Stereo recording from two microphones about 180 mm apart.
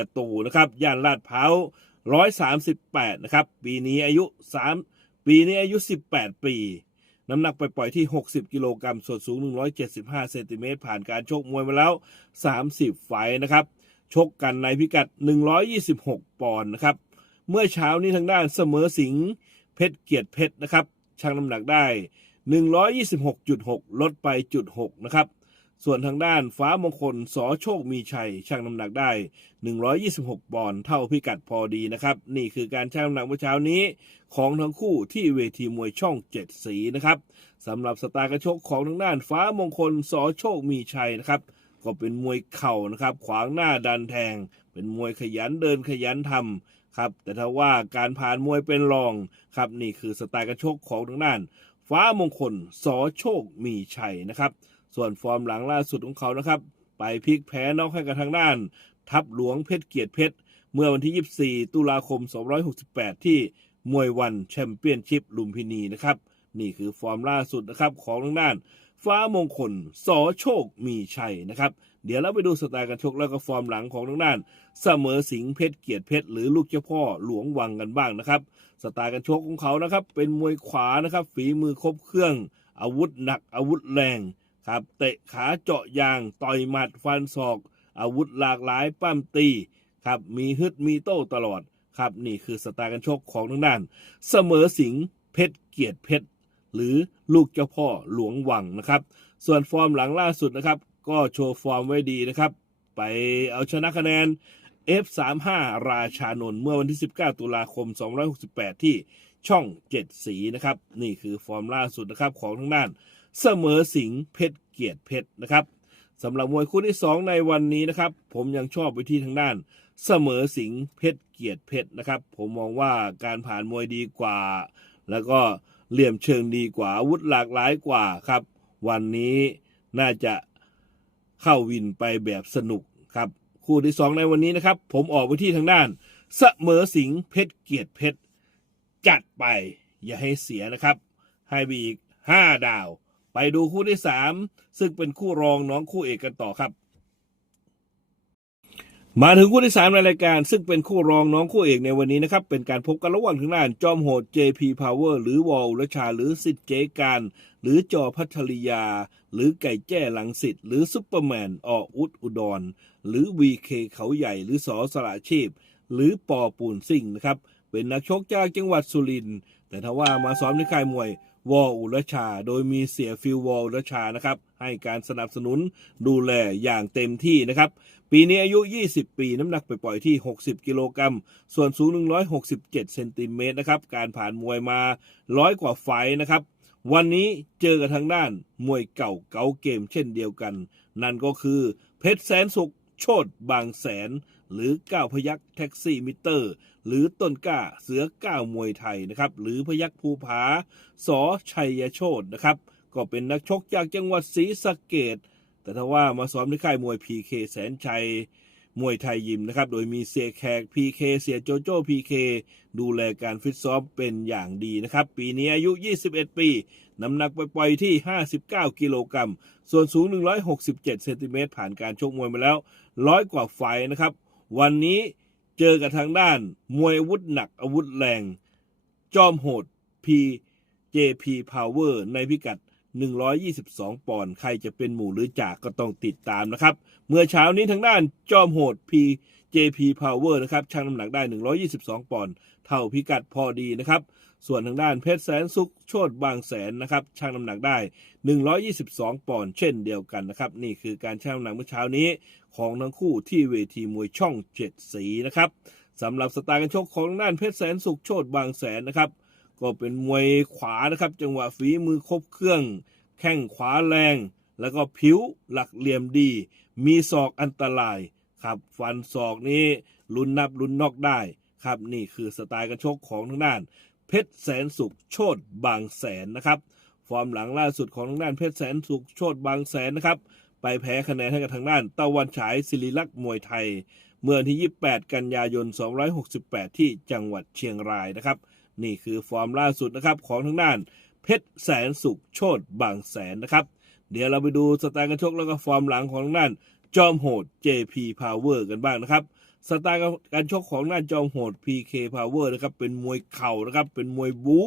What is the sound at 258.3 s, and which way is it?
Speech, 15° right (ahead or behind).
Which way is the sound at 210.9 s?
15° right (ahead or behind).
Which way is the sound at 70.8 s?
15° right (ahead or behind).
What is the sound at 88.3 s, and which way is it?
A man's voice, 15° right (ahead or behind).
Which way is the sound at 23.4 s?
15° right (ahead or behind).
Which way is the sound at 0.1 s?
15° right (ahead or behind).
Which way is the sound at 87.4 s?
15° right (ahead or behind).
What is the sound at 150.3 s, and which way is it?
Speech, 15° right (ahead or behind).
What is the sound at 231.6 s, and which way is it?
A man's voice, 15° right (ahead or behind).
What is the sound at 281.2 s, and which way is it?
Speech, 15° right (ahead or behind).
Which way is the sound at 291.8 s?
15° right (ahead or behind).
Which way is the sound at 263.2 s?
10° right (ahead or behind).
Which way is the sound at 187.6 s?
15° right (ahead or behind).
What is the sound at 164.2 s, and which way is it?
Speech, 15° right (ahead or behind).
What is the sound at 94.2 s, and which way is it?
Speech, 15° right (ahead or behind).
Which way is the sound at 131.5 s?
15° right (ahead or behind).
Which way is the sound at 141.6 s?
10° right (ahead or behind).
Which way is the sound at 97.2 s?
15° right (ahead or behind).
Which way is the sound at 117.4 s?
10° right (ahead or behind).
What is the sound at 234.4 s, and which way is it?
A man's voice, 15° right (ahead or behind).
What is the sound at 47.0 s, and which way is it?
A man's voice, 15° right (ahead or behind).